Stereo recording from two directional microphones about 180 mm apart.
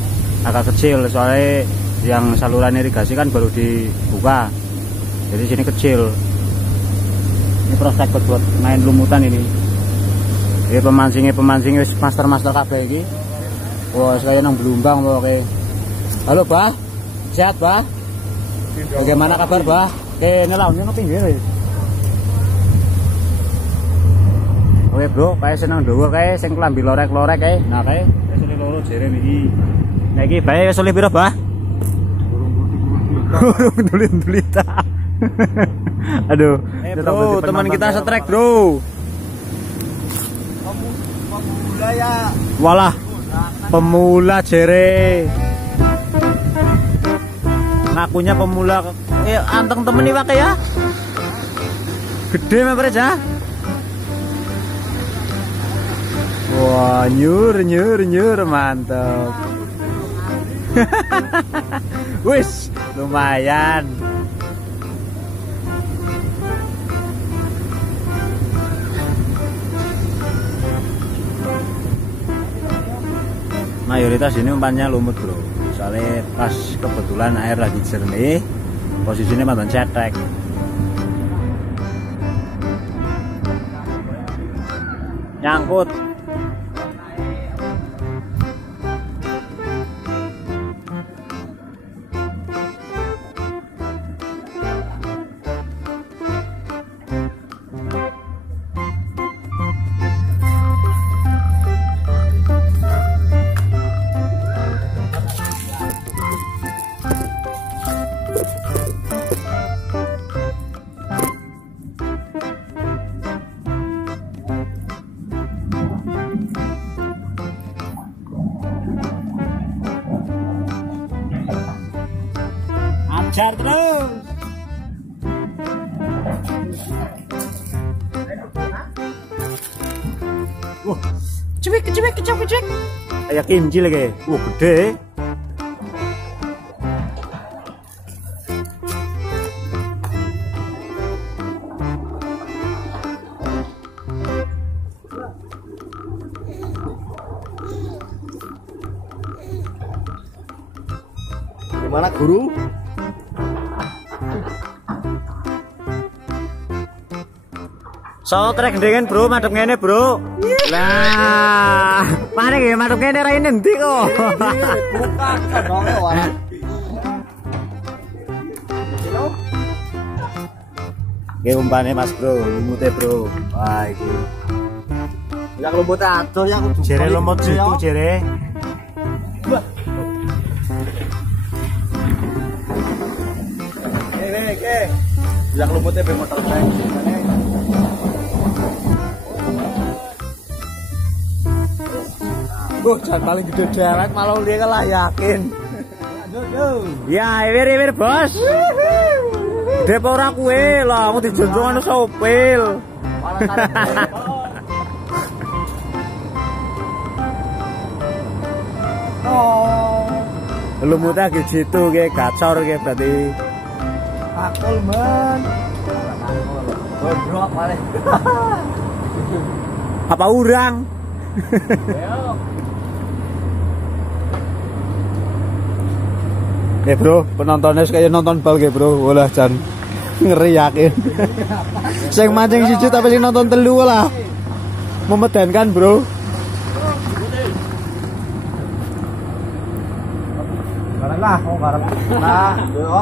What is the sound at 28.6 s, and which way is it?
Speech, 45° left (ahead or behind).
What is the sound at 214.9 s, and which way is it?
Music, 25° right (ahead or behind).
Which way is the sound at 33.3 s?
10° right (ahead or behind).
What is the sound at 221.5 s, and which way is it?
Speech, 15° right (ahead or behind).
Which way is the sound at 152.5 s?
Centre (ahead or behind).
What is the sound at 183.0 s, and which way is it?
Music, 20° left (ahead or behind).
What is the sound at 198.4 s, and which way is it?
Speech, 25° right (ahead or behind).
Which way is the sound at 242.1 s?
40° left (ahead or behind).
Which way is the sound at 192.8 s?
30° left (ahead or behind).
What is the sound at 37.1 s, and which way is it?
Speech, centre (ahead or behind).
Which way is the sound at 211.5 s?
10° right (ahead or behind).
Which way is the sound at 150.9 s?
Centre (ahead or behind).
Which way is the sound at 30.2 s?
Centre (ahead or behind).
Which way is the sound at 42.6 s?
Centre (ahead or behind).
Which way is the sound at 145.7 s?
Centre (ahead or behind).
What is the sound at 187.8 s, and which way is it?
Music, 30° left (ahead or behind).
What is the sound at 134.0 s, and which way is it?
Music, centre (ahead or behind).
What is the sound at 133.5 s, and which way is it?
Speech, 10° right (ahead or behind).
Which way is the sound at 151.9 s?
35° left (ahead or behind).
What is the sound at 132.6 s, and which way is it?
Music, centre (ahead or behind).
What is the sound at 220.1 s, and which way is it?
Speech, 15° right (ahead or behind).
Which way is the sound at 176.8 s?
Centre (ahead or behind).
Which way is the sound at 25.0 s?
20° left (ahead or behind).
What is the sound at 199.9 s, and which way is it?
Speech, 10° right (ahead or behind).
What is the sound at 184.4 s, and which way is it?
Music, 10° right (ahead or behind).